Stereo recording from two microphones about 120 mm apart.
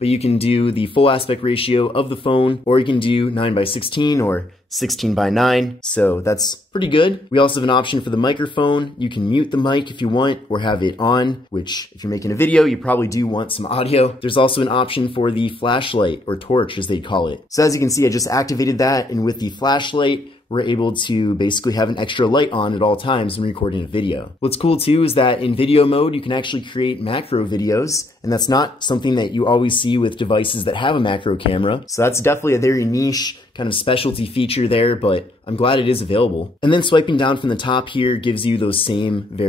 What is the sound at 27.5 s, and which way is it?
Speech, 30° left (ahead or behind).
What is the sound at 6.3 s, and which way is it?
Speech, 40° left (ahead or behind).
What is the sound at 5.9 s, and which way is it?
Speech, 15° left (ahead or behind).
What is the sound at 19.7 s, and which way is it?
Speech, 40° left (ahead or behind).